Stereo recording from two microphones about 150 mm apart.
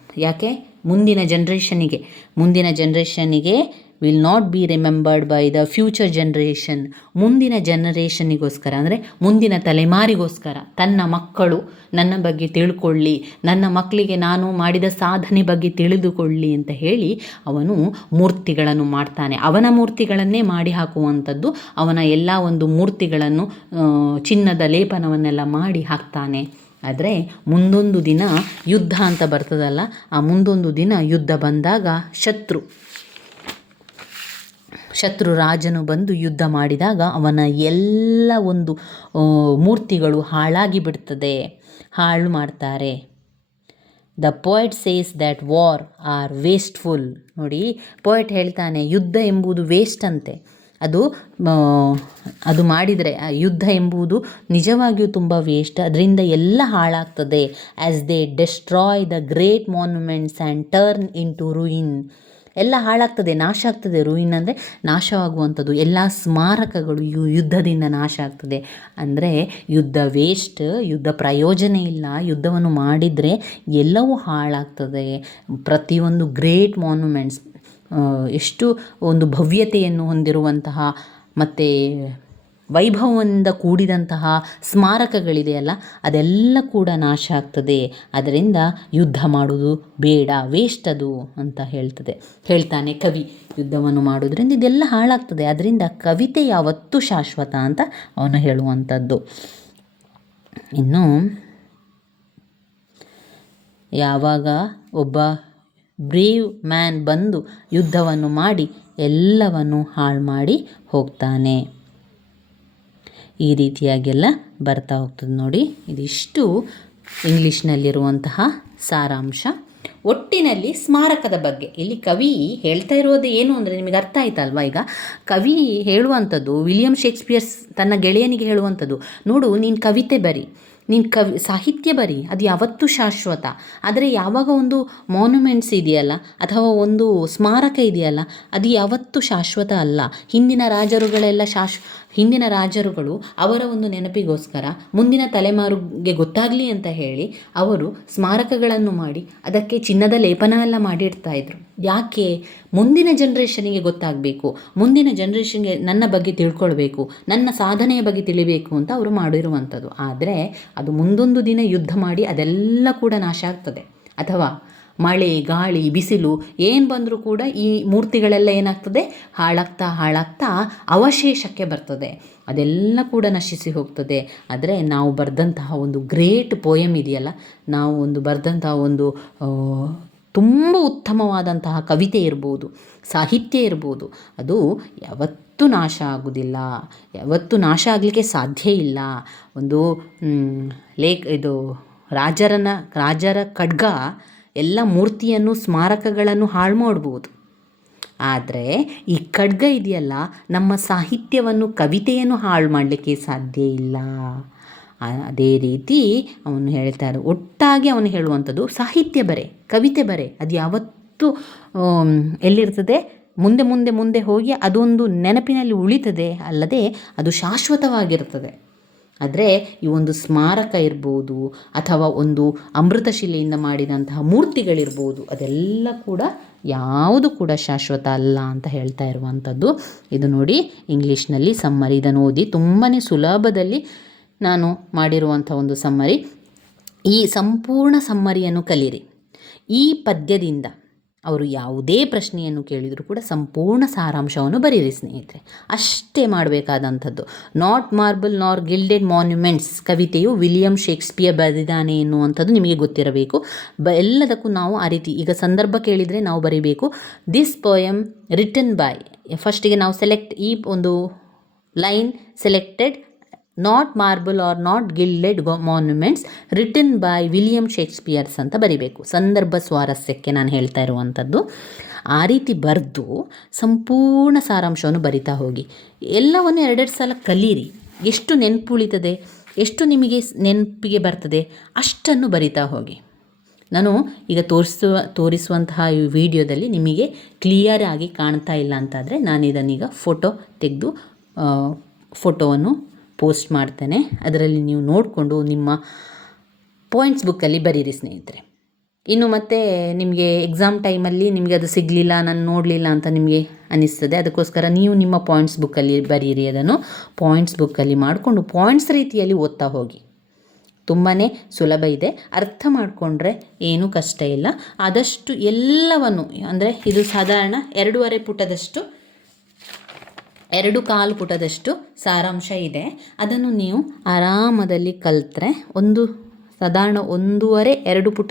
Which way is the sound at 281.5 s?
40° left (ahead or behind).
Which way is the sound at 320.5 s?
30° left (ahead or behind).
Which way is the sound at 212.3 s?
15° left (ahead or behind).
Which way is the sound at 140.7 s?
20° left (ahead or behind).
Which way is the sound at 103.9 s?
35° left (ahead or behind).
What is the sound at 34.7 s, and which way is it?
A woman's voice, 25° left (ahead or behind).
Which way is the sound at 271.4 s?
15° left (ahead or behind).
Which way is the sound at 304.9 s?
20° left (ahead or behind).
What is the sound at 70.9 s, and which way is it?
Speech, 15° left (ahead or behind).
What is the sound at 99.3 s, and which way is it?
Speech, 30° left (ahead or behind).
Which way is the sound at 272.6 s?
40° left (ahead or behind).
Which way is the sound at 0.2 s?
25° left (ahead or behind).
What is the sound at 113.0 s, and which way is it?
Speech, 35° left (ahead or behind).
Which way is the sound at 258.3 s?
25° left (ahead or behind).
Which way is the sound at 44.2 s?
30° left (ahead or behind).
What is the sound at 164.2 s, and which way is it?
Speech, 25° left (ahead or behind).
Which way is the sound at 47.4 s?
20° left (ahead or behind).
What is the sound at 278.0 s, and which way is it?
Speech, 30° left (ahead or behind).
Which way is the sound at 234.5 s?
25° left (ahead or behind).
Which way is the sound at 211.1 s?
10° left (ahead or behind).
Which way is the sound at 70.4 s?
30° left (ahead or behind).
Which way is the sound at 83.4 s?
20° left (ahead or behind).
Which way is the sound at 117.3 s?
25° left (ahead or behind).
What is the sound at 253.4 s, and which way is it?
Speech, 20° left (ahead or behind).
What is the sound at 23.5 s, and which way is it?
A woman's voice, 5° left (ahead or behind).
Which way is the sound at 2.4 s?
25° left (ahead or behind).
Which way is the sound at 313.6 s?
35° left (ahead or behind).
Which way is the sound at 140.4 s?
20° left (ahead or behind).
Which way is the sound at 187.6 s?
20° left (ahead or behind).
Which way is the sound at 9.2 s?
5° left (ahead or behind).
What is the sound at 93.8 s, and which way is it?
Speech, 35° left (ahead or behind).